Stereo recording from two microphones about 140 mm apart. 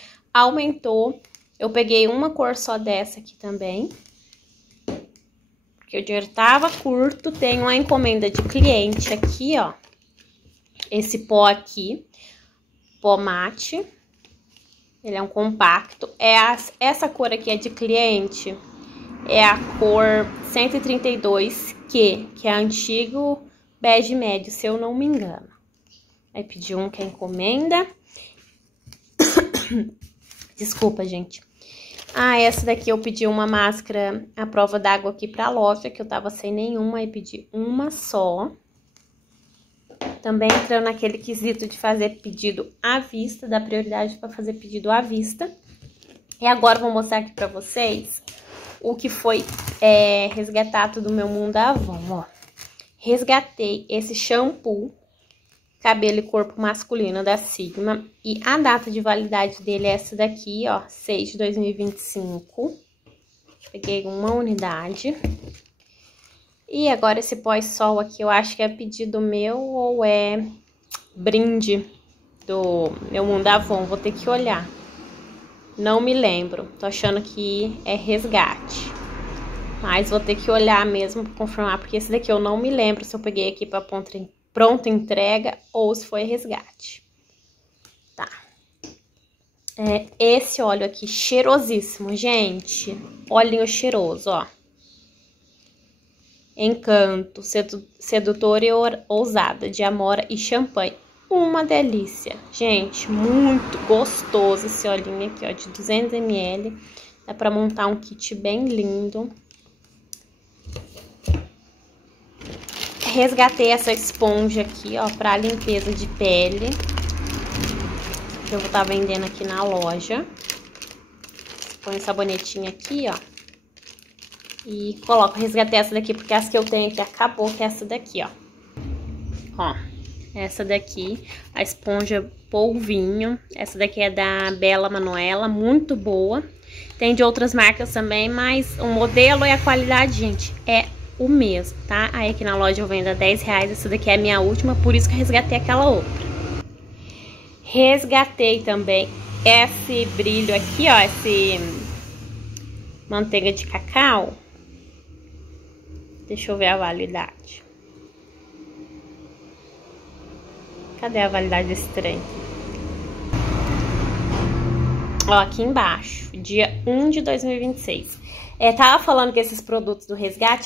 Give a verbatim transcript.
Aumentou, eu peguei uma cor só dessa aqui também. Porque o dinheiro tava curto, tem uma encomenda de cliente aqui, ó. Esse pó aqui, pó mate. Ele é um compacto. É a, essa cor aqui é de cliente, é a cor cento e trinta e dois Q, que é antigo bege médio, se eu não me engano. Aí pedi um que é encomenda. Desculpa, gente. Ah, essa daqui eu pedi uma máscara à prova d'água aqui pra loja, que eu tava sem nenhuma, aí pedi uma só. Também entrando naquele quesito de fazer pedido à vista, dá prioridade pra fazer pedido à vista. E agora eu vou mostrar aqui pra vocês o que foi é, resgatado do meu mundo Avon, ó. Resgatei esse shampoo cabelo e corpo masculino da Sigma. E a data de validade dele é essa daqui, ó, seis de dois mil e vinte e cinco. Peguei uma unidade. E agora esse pós-sol aqui, eu acho que é pedido meu ou é brinde do meu mundo Avon. Vou ter que olhar. Não me lembro. Tô achando que é resgate. Mas vou ter que olhar mesmo pra confirmar, porque esse daqui eu não me lembro se eu peguei aqui pra pronta entrega ou se foi resgate. Tá. É, esse óleo aqui, cheirosíssimo, gente. Olhinho cheiroso, ó. Encanto, sedu sedutora e ousada, de amora e champanhe. Uma delícia. Gente, muito gostoso esse olhinho aqui, ó, de duzentos mililitros. Dá pra montar um kit bem lindo. Resgatei essa esponja aqui, ó, pra limpeza de pele. Que eu vou estar vendendo aqui na loja. Põe essa sabonetinha aqui, ó. E coloco, resgatei essa daqui, porque essa que eu tenho aqui acabou, que é essa daqui, ó. Ó, essa daqui, a esponja polvinho. Essa daqui é da Bela Manuela, muito boa. Tem de outras marcas também, mas o modelo e a qualidade, gente, é o mesmo, tá? Aí aqui na loja eu vendo a dez reais, essa daqui é a minha última, por isso que eu resgatei aquela outra. Resgatei também esse brilho aqui, ó, esse manteiga de cacau. Deixa eu ver a validade. Cadê a validade desse trem? Ó, aqui embaixo, dia um de dois mil e vinte e seis. É, tava falando que esses produtos do resgate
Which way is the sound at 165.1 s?
5° left (ahead or behind).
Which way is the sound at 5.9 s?
10° left (ahead or behind).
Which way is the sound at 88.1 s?
15° left (ahead or behind).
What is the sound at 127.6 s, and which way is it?
Speech, 10° left (ahead or behind).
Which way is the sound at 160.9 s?
10° left (ahead or behind).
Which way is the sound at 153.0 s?
10° left (ahead or behind).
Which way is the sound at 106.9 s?
5° left (ahead or behind).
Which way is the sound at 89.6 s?
10° left (ahead or behind).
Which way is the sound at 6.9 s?
20° left (ahead or behind).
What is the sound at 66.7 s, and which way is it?
A woman's voice, 5° left (ahead or behind).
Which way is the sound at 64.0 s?
Centre (ahead or behind).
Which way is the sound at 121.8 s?
Centre (ahead or behind).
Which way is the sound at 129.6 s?
5° right (ahead or behind).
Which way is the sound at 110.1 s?
20° left (ahead or behind).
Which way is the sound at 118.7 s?
5° left (ahead or behind).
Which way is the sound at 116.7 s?
15° left (ahead or behind).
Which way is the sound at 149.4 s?
10° left (ahead or behind).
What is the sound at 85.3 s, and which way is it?
Speech, 5° left (ahead or behind).